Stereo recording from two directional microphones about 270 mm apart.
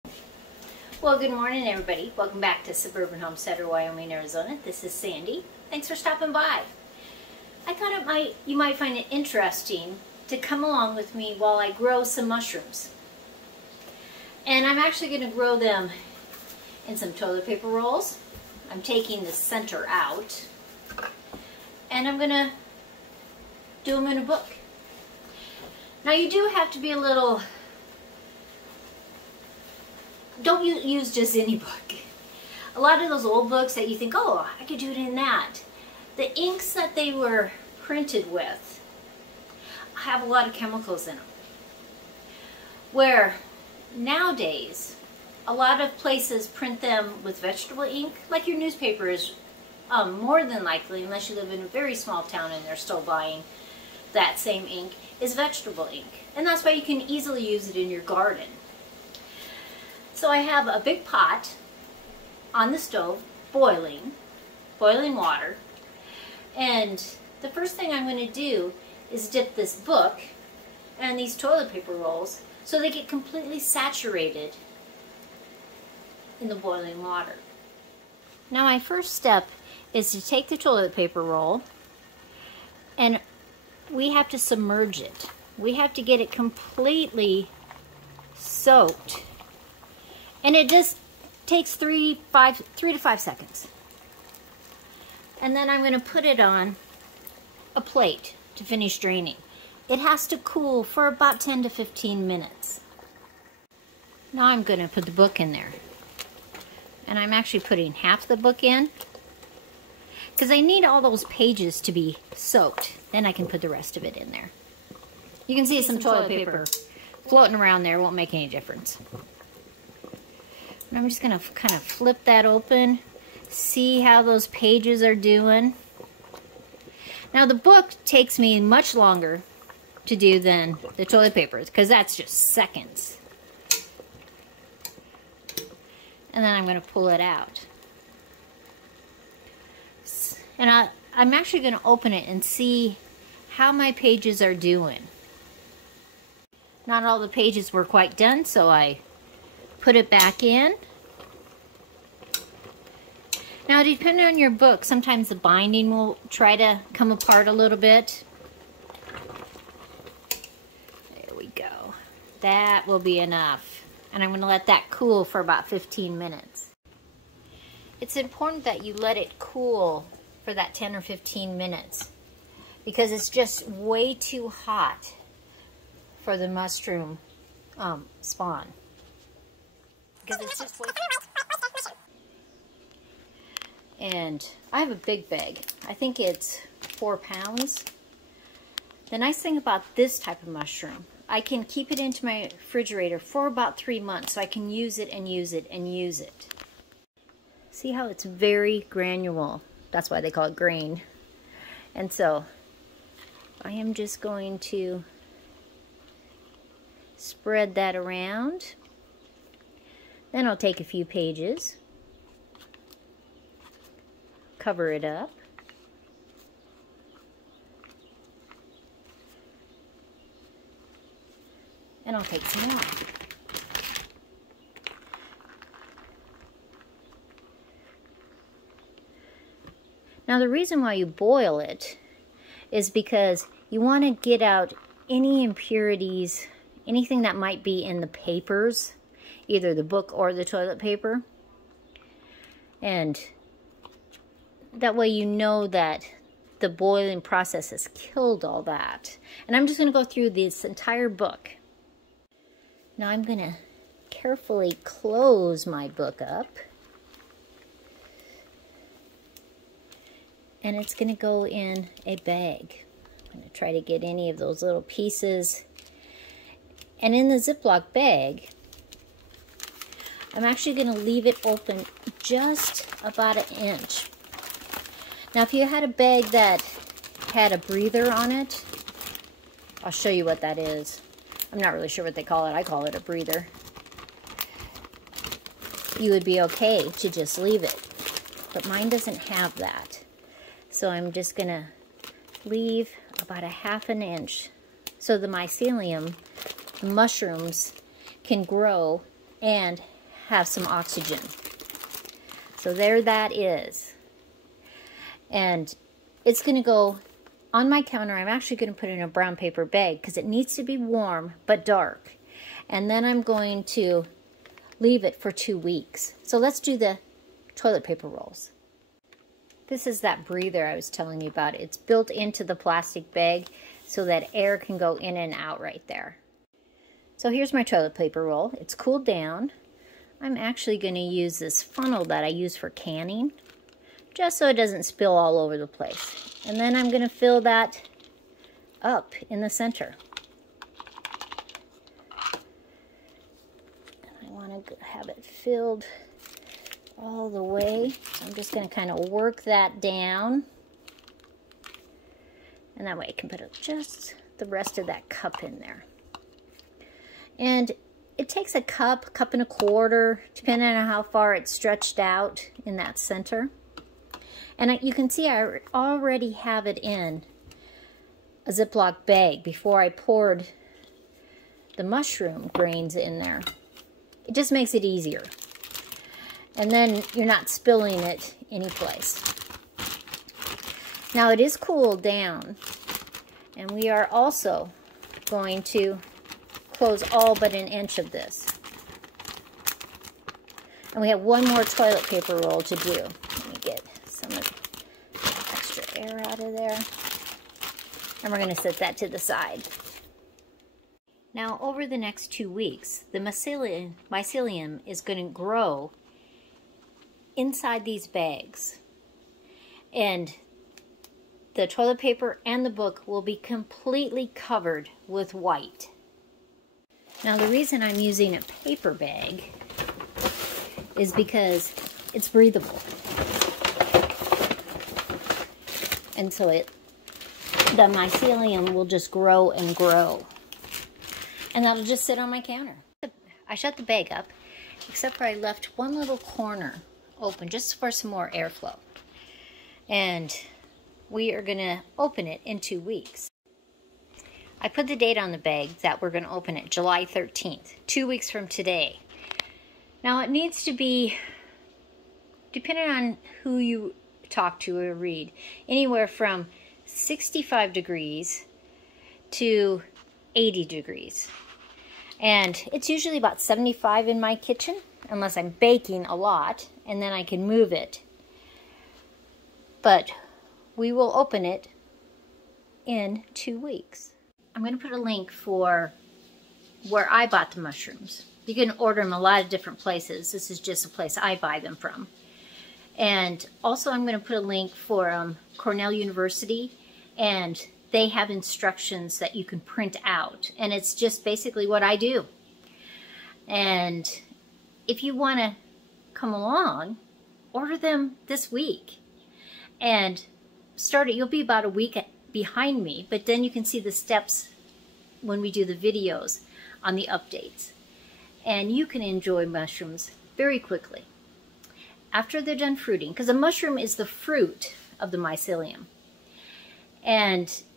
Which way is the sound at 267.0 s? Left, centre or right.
Right.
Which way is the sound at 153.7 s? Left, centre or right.
Right.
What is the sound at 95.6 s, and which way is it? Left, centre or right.
Speech, right.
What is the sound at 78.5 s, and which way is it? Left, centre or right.
Speech, right.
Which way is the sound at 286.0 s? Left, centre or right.
Centre.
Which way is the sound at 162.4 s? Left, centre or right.
Right.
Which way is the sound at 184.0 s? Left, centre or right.
Centre.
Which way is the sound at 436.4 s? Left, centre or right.
Centre.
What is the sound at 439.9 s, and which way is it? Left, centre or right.
A woman's voice, centre.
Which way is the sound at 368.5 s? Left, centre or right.
Centre.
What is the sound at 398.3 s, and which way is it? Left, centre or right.
Speech, centre.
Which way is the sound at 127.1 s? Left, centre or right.
Right.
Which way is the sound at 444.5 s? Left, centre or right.
Centre.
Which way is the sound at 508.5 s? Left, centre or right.
Centre.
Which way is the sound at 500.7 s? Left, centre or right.
Centre.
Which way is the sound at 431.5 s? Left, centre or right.
Centre.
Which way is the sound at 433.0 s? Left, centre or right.
Centre.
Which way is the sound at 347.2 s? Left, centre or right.
Centre.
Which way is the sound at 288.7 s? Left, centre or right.
Centre.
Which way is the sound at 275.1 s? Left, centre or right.
Centre.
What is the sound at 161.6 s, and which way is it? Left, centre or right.
Whispering, right.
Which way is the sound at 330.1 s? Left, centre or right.
Centre.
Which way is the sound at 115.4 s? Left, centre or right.
Right.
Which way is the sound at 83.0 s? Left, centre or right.
Right.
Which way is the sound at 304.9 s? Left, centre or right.
Centre.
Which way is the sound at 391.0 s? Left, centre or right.
Centre.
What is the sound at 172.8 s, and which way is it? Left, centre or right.
A woman's voice, centre.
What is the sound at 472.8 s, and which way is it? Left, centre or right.
A woman's voice, centre.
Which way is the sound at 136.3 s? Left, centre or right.
Right.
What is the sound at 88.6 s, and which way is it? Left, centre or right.
Speech, right.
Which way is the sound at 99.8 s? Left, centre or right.
Centre.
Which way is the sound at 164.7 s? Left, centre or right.
Centre.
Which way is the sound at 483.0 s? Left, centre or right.
Centre.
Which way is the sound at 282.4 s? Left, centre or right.
Centre.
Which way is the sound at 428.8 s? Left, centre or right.
Left.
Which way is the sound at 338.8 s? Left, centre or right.
Centre.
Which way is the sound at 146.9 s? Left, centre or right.
Centre.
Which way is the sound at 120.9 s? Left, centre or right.
Right.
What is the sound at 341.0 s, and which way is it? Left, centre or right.
Typing, centre.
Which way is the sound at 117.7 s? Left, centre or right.
Right.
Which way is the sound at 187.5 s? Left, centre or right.
Right.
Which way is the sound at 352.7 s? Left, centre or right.
Centre.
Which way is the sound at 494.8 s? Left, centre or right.
Centre.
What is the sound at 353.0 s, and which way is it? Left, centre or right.
A woman's voice, centre.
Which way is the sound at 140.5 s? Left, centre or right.
Right.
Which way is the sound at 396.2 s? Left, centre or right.
Centre.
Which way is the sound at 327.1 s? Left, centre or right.
Centre.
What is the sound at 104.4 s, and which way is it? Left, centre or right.
Speech, right.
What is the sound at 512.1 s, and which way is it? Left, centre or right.
A woman's voice, centre.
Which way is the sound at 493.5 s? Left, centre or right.
Centre.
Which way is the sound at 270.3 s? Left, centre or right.
Right.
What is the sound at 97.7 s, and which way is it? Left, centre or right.
Speech, right.